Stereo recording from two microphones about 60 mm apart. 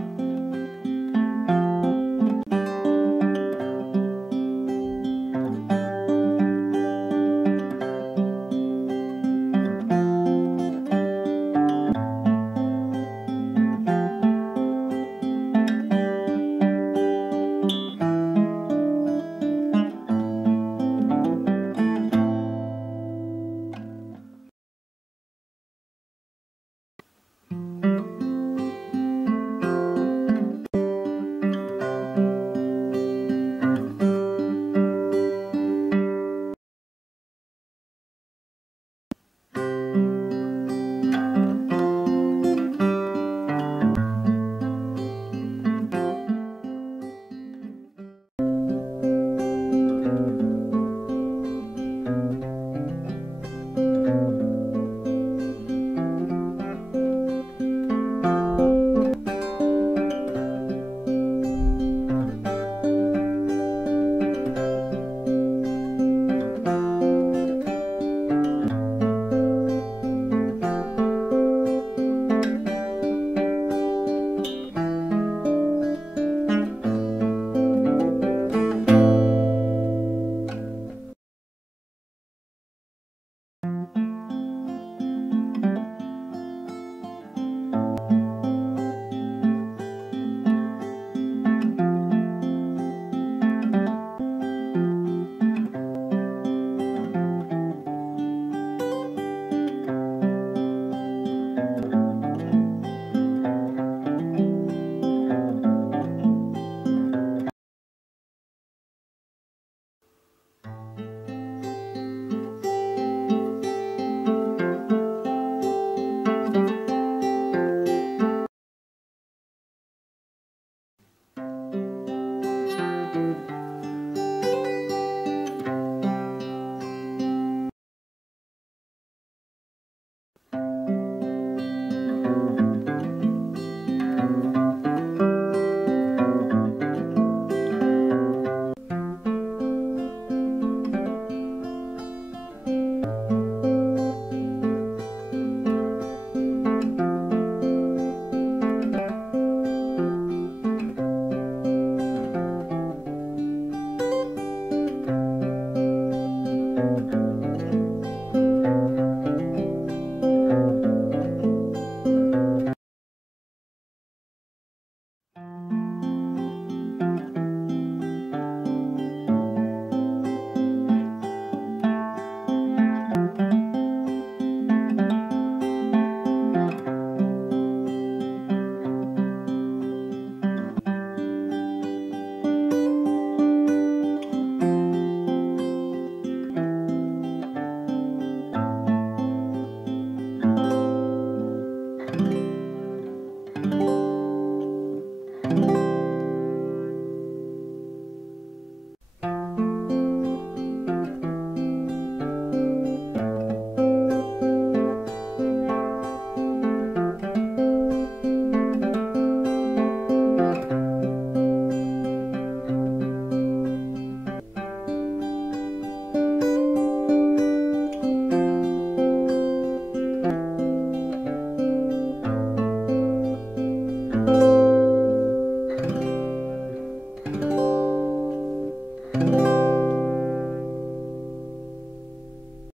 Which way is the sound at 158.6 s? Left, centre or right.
Centre.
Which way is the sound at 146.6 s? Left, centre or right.
Centre.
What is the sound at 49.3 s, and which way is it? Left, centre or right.
Music, centre.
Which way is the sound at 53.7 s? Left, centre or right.
Centre.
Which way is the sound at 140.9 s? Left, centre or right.
Centre.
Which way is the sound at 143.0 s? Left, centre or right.
Centre.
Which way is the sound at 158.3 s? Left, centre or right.
Right.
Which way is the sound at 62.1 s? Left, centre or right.
Centre.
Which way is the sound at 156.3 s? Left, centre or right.
Centre.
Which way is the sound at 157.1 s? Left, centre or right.
Centre.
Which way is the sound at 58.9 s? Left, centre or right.
Centre.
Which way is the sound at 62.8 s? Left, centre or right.
Right.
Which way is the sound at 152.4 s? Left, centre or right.
Centre.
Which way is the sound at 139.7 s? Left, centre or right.
Centre.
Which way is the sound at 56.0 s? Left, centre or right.
Centre.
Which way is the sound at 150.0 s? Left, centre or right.
Centre.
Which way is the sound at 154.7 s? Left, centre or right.
Centre.